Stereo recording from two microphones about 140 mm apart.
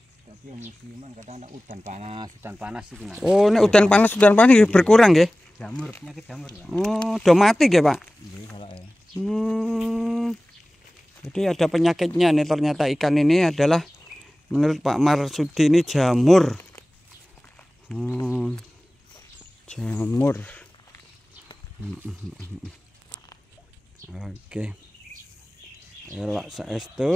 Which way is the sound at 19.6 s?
5° left (ahead or behind).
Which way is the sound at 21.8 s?
5° left (ahead or behind).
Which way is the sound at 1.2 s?
60° right (ahead or behind).